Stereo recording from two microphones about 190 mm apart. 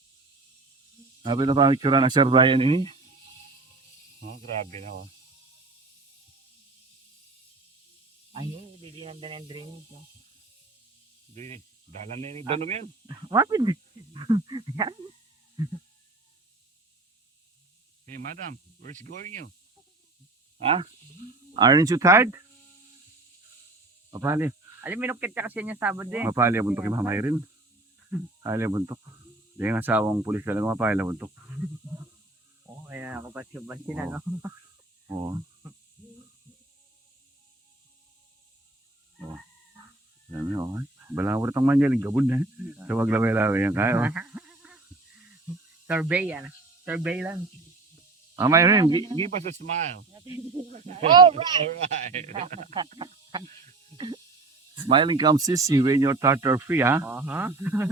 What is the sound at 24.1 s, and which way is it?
Speech, 15° right (ahead or behind).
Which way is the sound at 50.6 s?
40° right (ahead or behind).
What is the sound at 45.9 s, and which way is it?
Speech, 5° right (ahead or behind).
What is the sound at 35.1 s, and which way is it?
Speech, 20° right (ahead or behind).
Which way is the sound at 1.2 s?
25° right (ahead or behind).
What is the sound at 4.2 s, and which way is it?
Speech, 45° right (ahead or behind).